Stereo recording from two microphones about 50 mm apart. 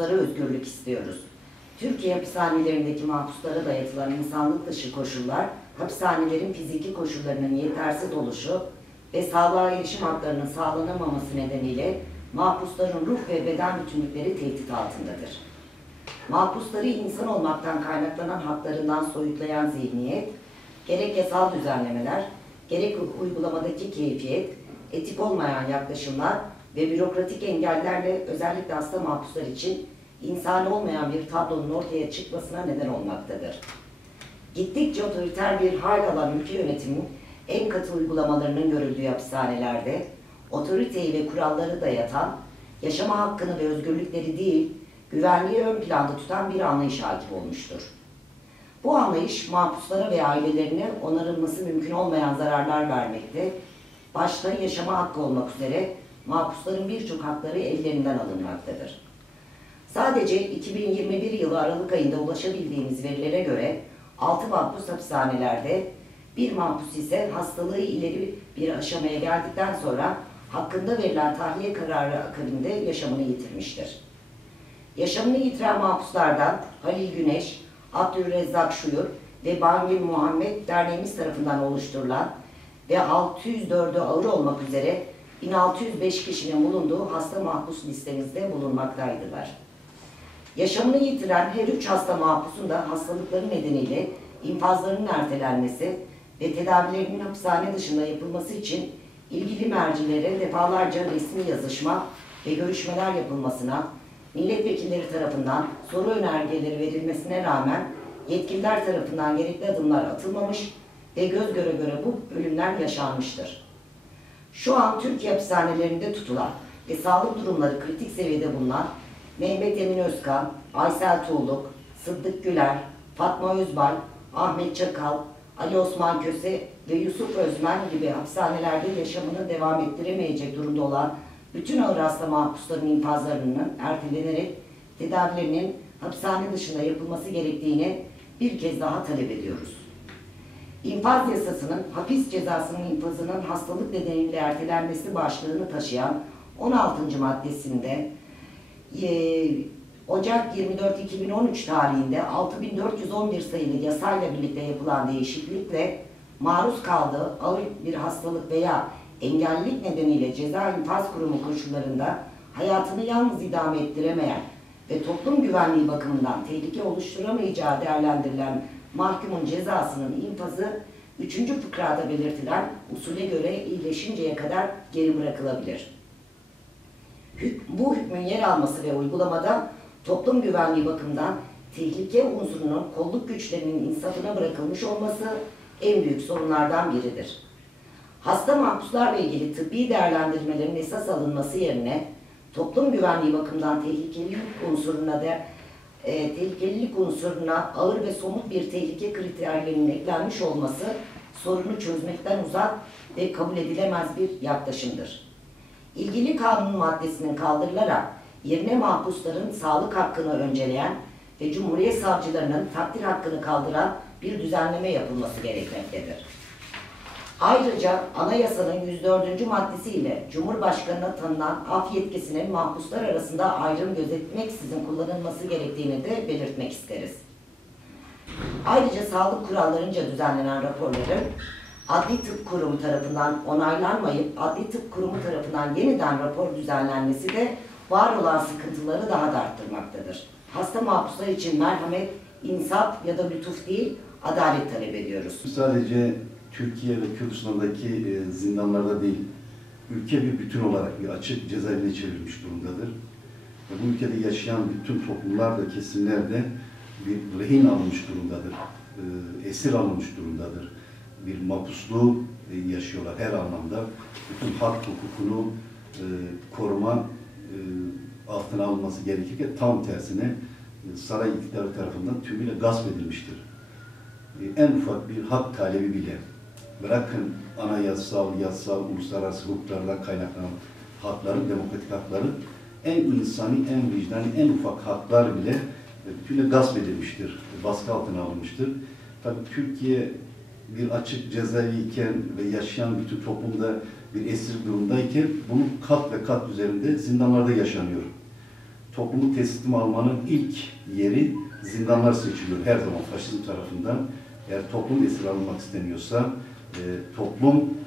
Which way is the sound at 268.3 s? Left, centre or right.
Centre.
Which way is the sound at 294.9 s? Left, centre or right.
Centre.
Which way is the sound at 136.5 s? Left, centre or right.
Centre.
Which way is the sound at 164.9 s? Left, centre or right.
Centre.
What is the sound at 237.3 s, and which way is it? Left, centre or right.
A man's voice, centre.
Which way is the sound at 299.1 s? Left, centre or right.
Centre.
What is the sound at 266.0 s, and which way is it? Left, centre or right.
Speech, centre.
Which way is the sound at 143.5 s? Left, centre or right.
Centre.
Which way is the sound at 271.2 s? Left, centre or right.
Centre.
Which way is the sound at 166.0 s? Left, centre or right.
Centre.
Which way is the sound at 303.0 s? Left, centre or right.
Centre.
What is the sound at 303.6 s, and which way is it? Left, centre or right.
A man's voice, centre.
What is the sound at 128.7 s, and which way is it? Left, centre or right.
Speech, right.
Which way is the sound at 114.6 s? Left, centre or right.
Centre.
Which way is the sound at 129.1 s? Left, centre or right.
Centre.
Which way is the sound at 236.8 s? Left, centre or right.
Centre.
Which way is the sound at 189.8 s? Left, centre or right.
Centre.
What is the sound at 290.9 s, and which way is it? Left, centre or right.
A man's voice, centre.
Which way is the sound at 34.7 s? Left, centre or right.
Centre.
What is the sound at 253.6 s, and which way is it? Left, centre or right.
A man's voice, centre.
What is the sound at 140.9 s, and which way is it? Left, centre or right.
A woman's voice, centre.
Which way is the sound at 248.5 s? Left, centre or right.
Centre.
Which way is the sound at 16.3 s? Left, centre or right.
Centre.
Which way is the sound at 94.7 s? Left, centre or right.
Centre.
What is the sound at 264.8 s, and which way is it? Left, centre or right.
Speech, left.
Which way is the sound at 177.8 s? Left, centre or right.
Centre.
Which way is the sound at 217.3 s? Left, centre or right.
Centre.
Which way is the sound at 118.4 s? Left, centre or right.
Centre.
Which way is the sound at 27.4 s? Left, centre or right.
Centre.